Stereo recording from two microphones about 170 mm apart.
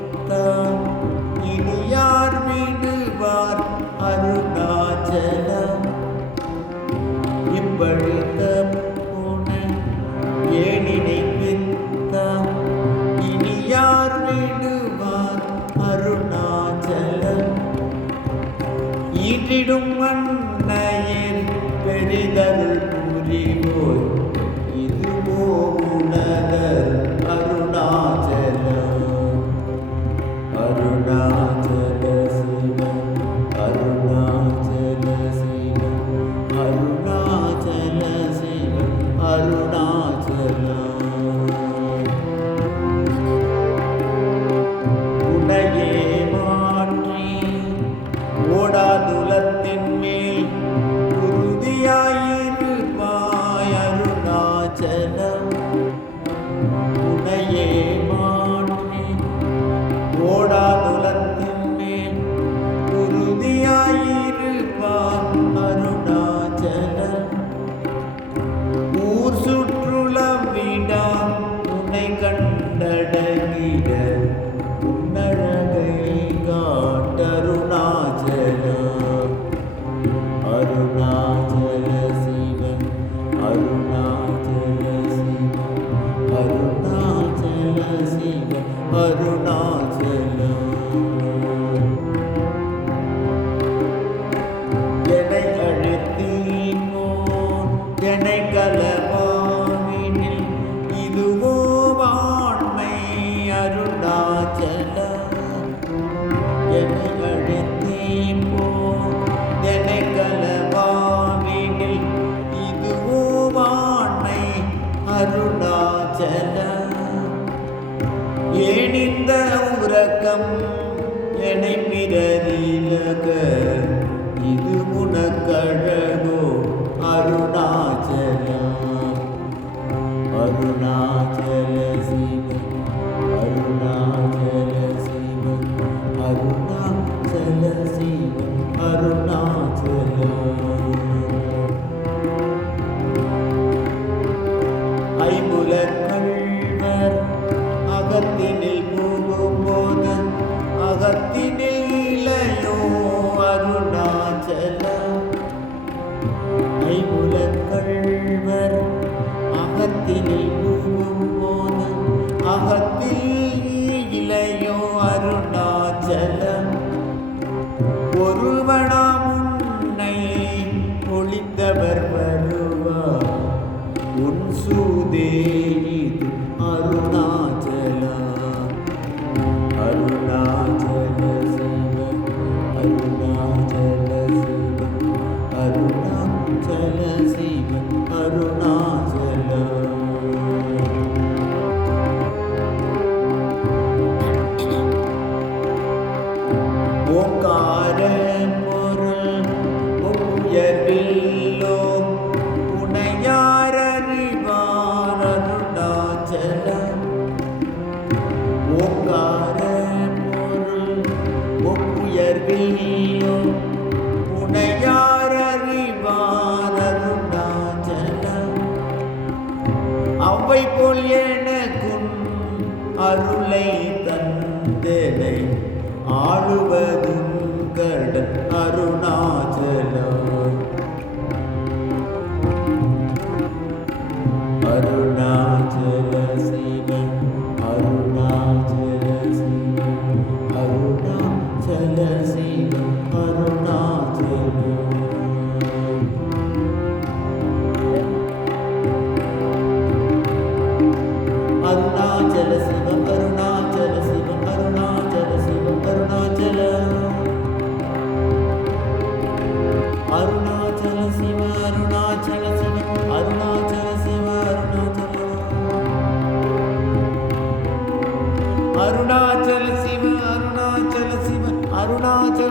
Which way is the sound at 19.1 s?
35° left (ahead or behind).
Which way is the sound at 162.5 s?
35° left (ahead or behind).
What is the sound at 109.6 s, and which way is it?
Music, 35° left (ahead or behind).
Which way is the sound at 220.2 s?
30° left (ahead or behind).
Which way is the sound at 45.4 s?
35° left (ahead or behind).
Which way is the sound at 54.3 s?
35° left (ahead or behind).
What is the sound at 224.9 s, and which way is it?
Music, 35° left (ahead or behind).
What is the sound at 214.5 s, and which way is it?
Music, 35° left (ahead or behind).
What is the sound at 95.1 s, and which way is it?
Music, 35° left (ahead or behind).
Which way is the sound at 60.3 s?
35° left (ahead or behind).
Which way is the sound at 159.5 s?
35° left (ahead or behind).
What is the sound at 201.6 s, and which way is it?
Mantra, 35° left (ahead or behind).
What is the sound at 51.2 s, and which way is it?
Music, 30° left (ahead or behind).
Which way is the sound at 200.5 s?
35° left (ahead or behind).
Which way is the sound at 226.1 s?
35° left (ahead or behind).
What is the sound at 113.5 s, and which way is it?
Music, 35° left (ahead or behind).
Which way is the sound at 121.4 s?
35° left (ahead or behind).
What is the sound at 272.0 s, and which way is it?
Music, 35° left (ahead or behind).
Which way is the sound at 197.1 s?
35° left (ahead or behind).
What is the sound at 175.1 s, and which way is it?
Mantra, 35° left (ahead or behind).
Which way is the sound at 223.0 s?
35° left (ahead or behind).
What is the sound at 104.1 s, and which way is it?
Mantra, 35° left (ahead or behind).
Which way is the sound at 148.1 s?
35° left (ahead or behind).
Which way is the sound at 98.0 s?
35° left (ahead or behind).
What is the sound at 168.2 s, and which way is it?
Music, 35° left (ahead or behind).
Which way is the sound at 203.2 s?
30° left (ahead or behind).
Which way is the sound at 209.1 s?
35° left (ahead or behind).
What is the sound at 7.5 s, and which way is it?
Music, 35° left (ahead or behind).